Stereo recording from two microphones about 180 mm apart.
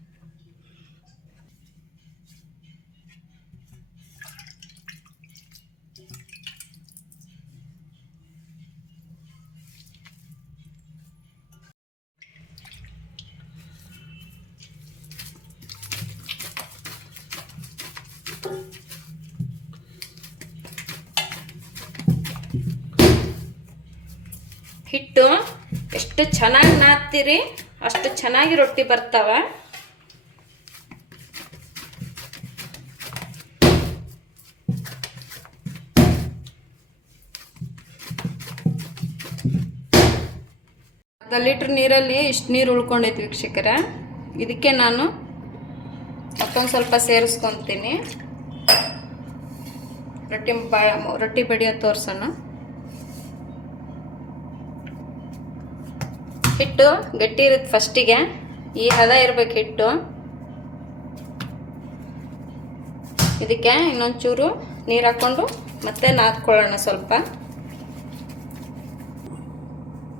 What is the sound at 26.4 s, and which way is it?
A woman's voice, 50° right (ahead or behind).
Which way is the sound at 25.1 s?
60° right (ahead or behind).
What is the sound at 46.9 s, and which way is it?
A woman's voice, 50° left (ahead or behind).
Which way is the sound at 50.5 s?
40° left (ahead or behind).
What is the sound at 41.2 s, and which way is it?
A woman's voice, 40° left (ahead or behind).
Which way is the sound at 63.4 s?
25° left (ahead or behind).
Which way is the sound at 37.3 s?
10° right (ahead or behind).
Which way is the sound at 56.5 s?
25° left (ahead or behind).